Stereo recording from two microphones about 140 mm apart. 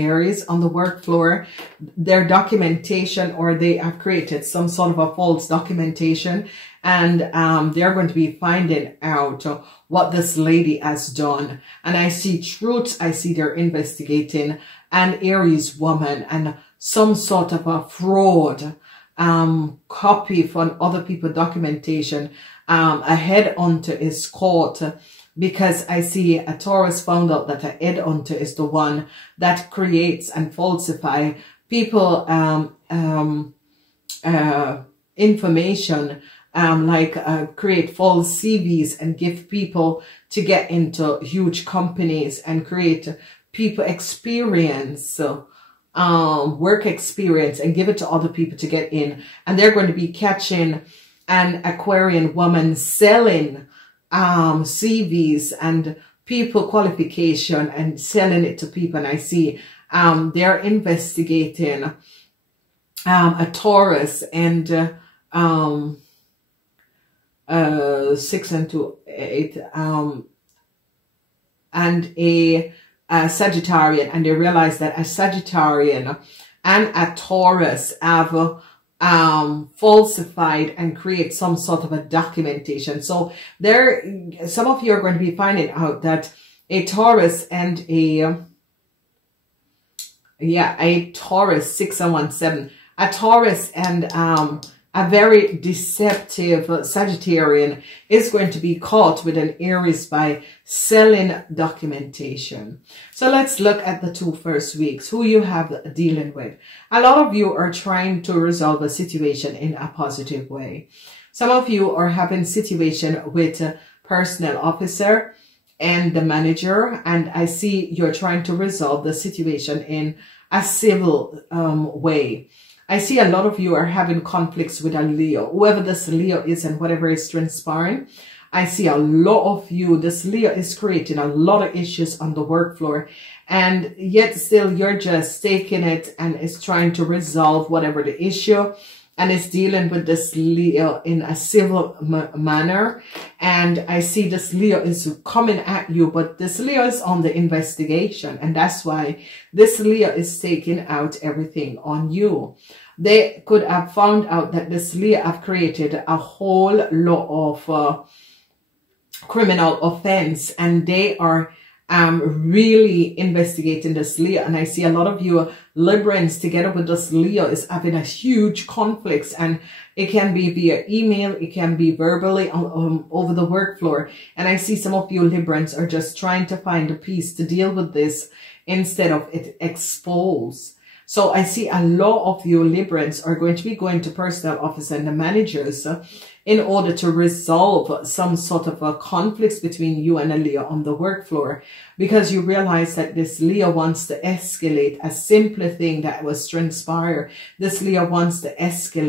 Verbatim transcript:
areas on the work floor, their documentation, or they have created some sort of a false documentation, and um, they're going to be finding out uh, what this lady has done. And I see truth, I see they're investigating an Aries woman and some sort of a fraud, um, copy from other people's documentation. Um, a headhunter is caught, because I see a Taurus found out that a headhunter is the one that creates and falsify people um, um, uh, information, um, like uh, create false C Vs and give people to get into huge companies and create people experience, um, work experience, and give it to other people to get in. And they're going to be catching an Aquarian woman selling um, C Vs and people qualification and selling it to people. And I see um, they're investigating um, a Taurus and uh, um, uh, six and two, eight, um, and a, a Sagittarian, and they realize that a Sagittarian and a Taurus have uh, um, falsified and create some sort of a documentation. So there, some of you are going to be finding out that a Taurus and a, yeah, a Taurus, six and one, seven, a Taurus and um, a very deceptive Sagittarian is going to be caught with an Aries by selling documentation. So let's look at the two first weeks, who you have dealing with. A lot of you are trying to resolve a situation in a positive way. Some of you are having situation with a personnel officer and the manager, and I see you're trying to resolve the situation in a civil um, way. I see a lot of you are having conflicts with a Leo, whoever this Leo is and whatever is transpiring. I see a lot of you, this Leo is creating a lot of issues on the work floor, and yet still you're just taking it and is trying to resolve whatever the issue, and is dealing with this Leo in a civil manner. And I see this Leo is coming at you, but this Leo is on the investigation, and that's why this Leo is taking out everything on you. They could have found out that this Leo have created a whole lot of uh, criminal offense, and they are um, really investigating this Leo. And I see a lot of you Librans together with this Leo is having a huge conflicts, and it can be via email, it can be verbally um, over the work floor. And I see some of you Librans are just trying to find a peace to deal with this instead of it expose. So I see a lot of you Librans are going to be going to personnel officer and the managers uh, in order to resolve some sort of a conflicts between you and a Leo on the work floor, because you realize that this Leo wants to escalate a simple thing that was transpired. This Leo wants to escalate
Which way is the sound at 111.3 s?
45° left (ahead or behind).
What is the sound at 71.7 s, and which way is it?
Speech, 40° left (ahead or behind).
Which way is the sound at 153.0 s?
45° left (ahead or behind).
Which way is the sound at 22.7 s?
40° left (ahead or behind).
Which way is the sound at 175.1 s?
40° left (ahead or behind).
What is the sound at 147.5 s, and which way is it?
A woman's voice, 40° left (ahead or behind).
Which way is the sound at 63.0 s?
40° left (ahead or behind).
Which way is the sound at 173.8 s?
45° left (ahead or behind).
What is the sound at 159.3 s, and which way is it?
Speech, 45° left (ahead or behind).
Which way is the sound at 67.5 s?
45° left (ahead or behind).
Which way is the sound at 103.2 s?
45° left (ahead or behind).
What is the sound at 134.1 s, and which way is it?
A woman's voice, 40° left (ahead or behind).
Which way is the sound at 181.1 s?
45° left (ahead or behind).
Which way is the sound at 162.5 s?
40° left (ahead or behind).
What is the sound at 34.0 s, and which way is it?
Speech, 40° left (ahead or behind).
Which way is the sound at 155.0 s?
40° left (ahead or behind).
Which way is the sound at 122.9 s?
45° left (ahead or behind).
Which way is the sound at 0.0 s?
40° left (ahead or behind).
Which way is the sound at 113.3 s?
45° left (ahead or behind).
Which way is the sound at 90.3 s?
40° left (ahead or behind).